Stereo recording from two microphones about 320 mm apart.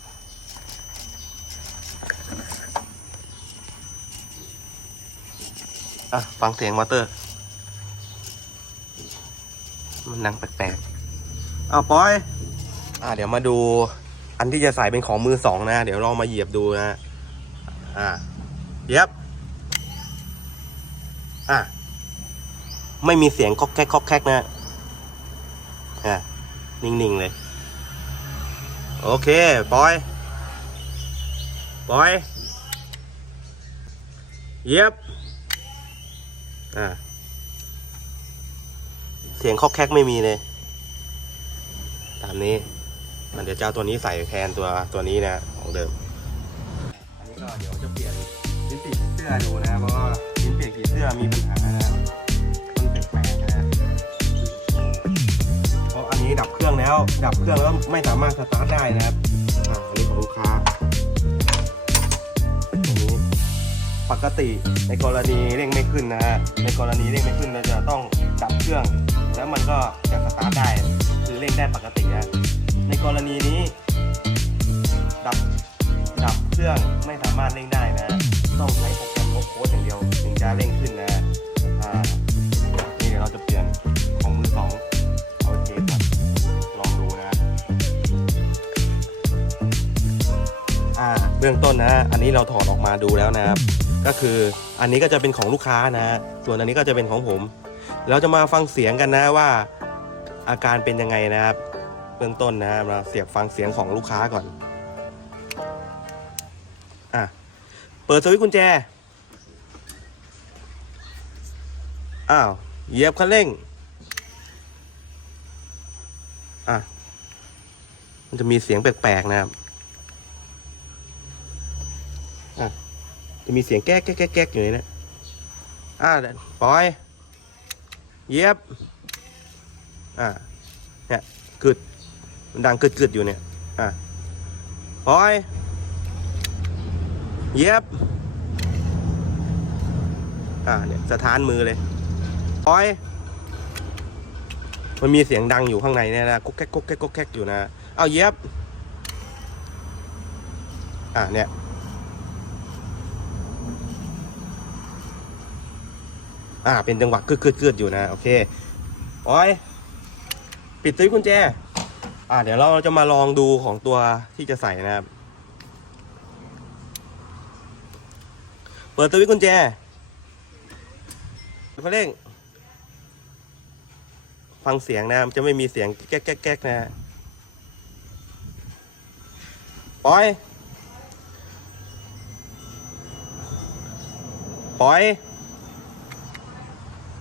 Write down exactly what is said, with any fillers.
อ่ะฟังเสียงมอเตอร์มันดังแปลกๆอ้าวปอยอ่าเดี๋ยวมาดูอันที่จะใส่เป็นของมือสองนะเดี๋ยวลองมาเหยียบดูนะอ่าเหยียบอ่ะไม่มีเสียงก๊อกแก๊กก๊อกแก๊กนะอ่ะนิ่งๆเลยโอเคปอยปอยเหยียบอ่าเสียงคอกแคกไม่มีเลยตามนี้มันเดี๋ยวเจ้าตัวนี้ใส่แทนตัวตัวนี้นะของเดิมอันนี้ก็เดี๋ยวจะเปลี่ยนลิ้นปีกผีเสื้อดูนะเพราะว่าลิ้นปีกผีเสื้อมีปัญหานะมันแปลกๆนะเพราะอันนี้ดับเครื่องแล้วดับเครื่องแล้วไม่สามารถสตาร์ทได้นะครับอ่าอันนี้ของลูกค้าปกติในกรณีเร่งไม่ขึ้นนะฮะในกรณีเร่งไม่ขึ้นเราจะต้องดับเครื่องแล้วมันก็จะสตาร์ทได้คือเร่งได้ปกตินะในกรณีนี้ดับดับเครื่องไม่สามารถเร่งได้นะต้องใช้โปรแกรมโค้ดอย่างเดียวถึงจะเร่งขึ้นนะอ่านี่เดี๋ยวเราจะเปลี่ยนของมือสองเอาเทสครับลองดูนะอ่าเบื้องต้นนะอันนี้เราถอดออกมาดูแล้วนะครับก็คืออันนี้ก็จะเป็นของลูกค้านะส่วนอันนี้ก็จะเป็นของผมเราจะมาฟังเสียงกันนะว่าอาการเป็นยังไงนะครับเบื้องต้นนะมาเสียบฟังเสียงของลูกค้าก่อนอ่ะเปิดสวิตช์กุญแจอ้าวเหยียบคันเร่งอ่ะมันจะมีเสียงแปลกๆนะครับอ่ะจะมีเสียงแก๊กแก๊กแก๊กอยู่นี่นะอ่ะปล่อยเหยียบอ่ะเนี่ยกึดมันดังกึดกึดอยู่เนี่ยอ่ะปล่อยเหยียบอ่ะเนี่ยสะท้านมือเลยปล่อยมันมีเสียงดังอยู่ข้างในเนี่ยนะก๊กแก๊กก๊กแก๊กก๊กแก๊กอยู่นะเอาเหยียบอ่ะเนี่ยอ่าเป็นจังหวะกึดกึดกึดอยู่นะโอเคปล่อยปิดสวิตช์กุญแจอ่าเดี๋ยวเราจะมาลองดูของตัวที่จะใส่นะครับเปิดสวิตช์กุญแจคันเร่งฟังเสียงนะมันจะไม่มีเสียงแก๊กแก๊กแก๊กนะปล่อยปล่อย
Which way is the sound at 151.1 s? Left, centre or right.
Centre.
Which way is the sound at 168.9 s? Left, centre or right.
Centre.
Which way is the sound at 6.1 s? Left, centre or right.
Centre.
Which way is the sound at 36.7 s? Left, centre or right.
Centre.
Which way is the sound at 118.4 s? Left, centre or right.
Centre.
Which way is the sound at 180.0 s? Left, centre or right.
Centre.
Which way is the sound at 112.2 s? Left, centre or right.
Centre.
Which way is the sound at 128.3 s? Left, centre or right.
Centre.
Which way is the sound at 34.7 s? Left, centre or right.
Centre.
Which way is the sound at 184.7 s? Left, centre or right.
Centre.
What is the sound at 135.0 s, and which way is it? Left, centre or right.
Speech, centre.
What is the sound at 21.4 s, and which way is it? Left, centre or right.
Speech, centre.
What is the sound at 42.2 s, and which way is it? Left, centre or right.
Speech, centre.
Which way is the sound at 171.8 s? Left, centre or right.
Centre.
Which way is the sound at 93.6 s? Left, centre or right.
Centre.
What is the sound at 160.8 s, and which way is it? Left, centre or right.
Speech, left.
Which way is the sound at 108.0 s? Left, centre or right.
Centre.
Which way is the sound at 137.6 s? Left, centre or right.
Left.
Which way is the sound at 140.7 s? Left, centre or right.
Left.